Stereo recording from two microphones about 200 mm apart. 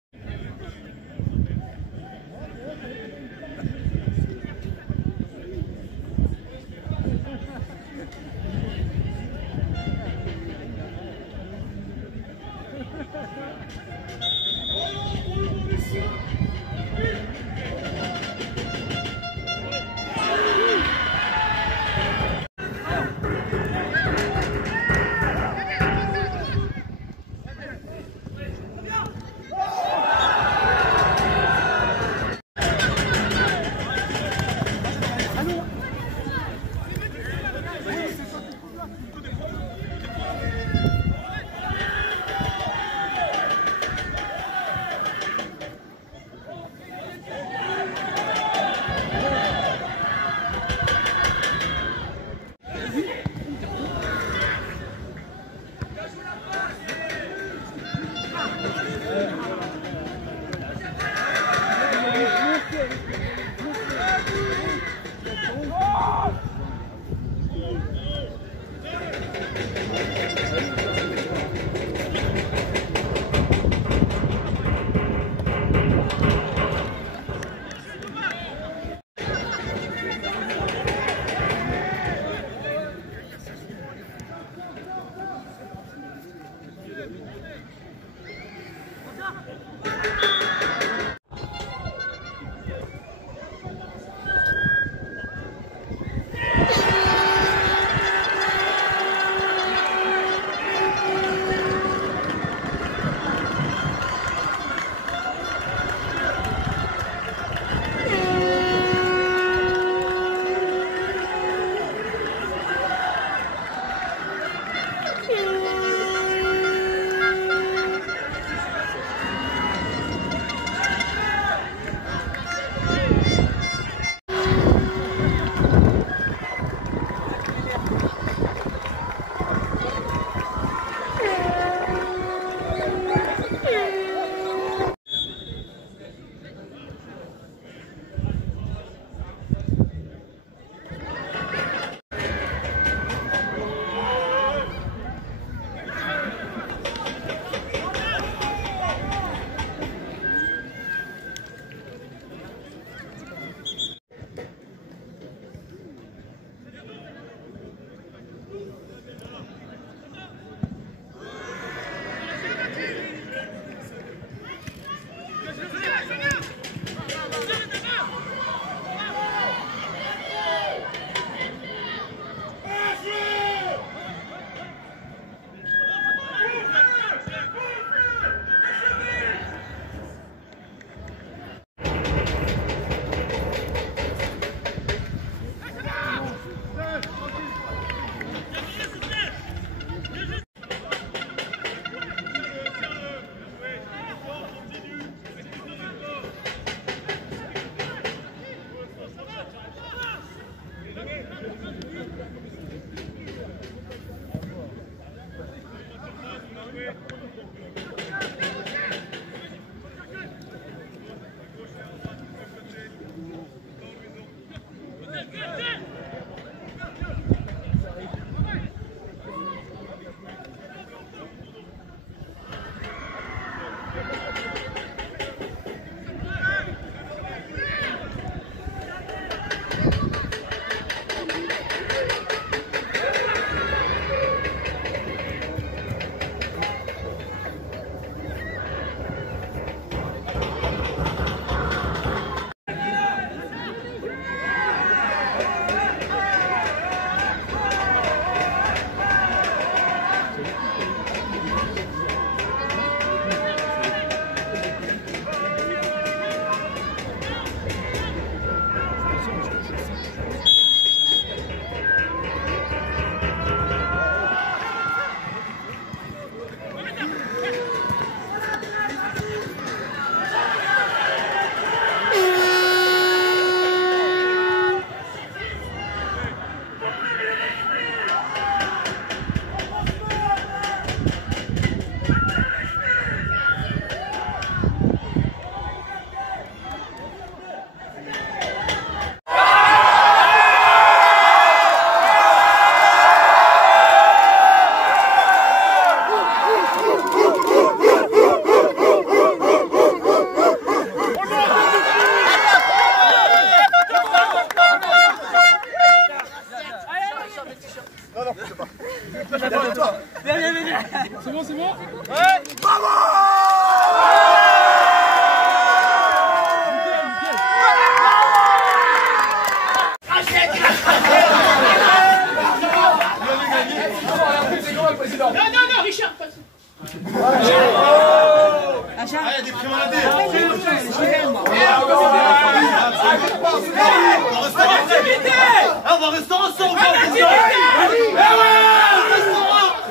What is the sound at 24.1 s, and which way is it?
Music, 50° right (ahead or behind).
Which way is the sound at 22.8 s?
55° right (ahead or behind).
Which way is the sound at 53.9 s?
60° right (ahead or behind).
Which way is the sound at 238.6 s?
45° right (ahead or behind).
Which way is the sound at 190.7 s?
45° right (ahead or behind).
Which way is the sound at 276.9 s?
40° right (ahead or behind).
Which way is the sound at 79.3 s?
45° right (ahead or behind).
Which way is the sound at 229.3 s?
50° right (ahead or behind).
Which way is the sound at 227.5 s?
40° left (ahead or behind).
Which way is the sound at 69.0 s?
60° right (ahead or behind).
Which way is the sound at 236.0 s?
45° right (ahead or behind).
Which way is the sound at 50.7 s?
35° right (ahead or behind).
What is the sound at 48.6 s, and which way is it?
Run, 30° right (ahead or behind).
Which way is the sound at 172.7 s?
35° right (ahead or behind).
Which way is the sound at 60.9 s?
60° right (ahead or behind).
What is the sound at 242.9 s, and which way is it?
Chatter, 40° right (ahead or behind).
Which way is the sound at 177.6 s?
35° right (ahead or behind).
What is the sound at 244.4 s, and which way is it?
Run, 40° right (ahead or behind).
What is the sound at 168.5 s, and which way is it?
Chatter, 30° right (ahead or behind).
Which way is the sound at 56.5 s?
55° right (ahead or behind).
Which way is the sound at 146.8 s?
40° right (ahead or behind).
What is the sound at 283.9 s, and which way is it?
Run, 40° right (ahead or behind).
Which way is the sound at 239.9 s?
35° right (ahead or behind).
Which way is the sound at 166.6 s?
40° right (ahead or behind).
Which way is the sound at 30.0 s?
55° right (ahead or behind).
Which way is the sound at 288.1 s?
35° right (ahead or behind).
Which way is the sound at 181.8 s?
40° right (ahead or behind).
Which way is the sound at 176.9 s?
30° right (ahead or behind).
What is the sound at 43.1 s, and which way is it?
Music, 35° right (ahead or behind).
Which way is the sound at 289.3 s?
5° left (ahead or behind).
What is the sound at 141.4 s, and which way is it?
Music, 40° right (ahead or behind).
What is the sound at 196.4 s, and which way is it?
Music, 50° right (ahead or behind).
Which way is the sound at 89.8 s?
60° right (ahead or behind).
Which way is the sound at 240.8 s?
30° right (ahead or behind).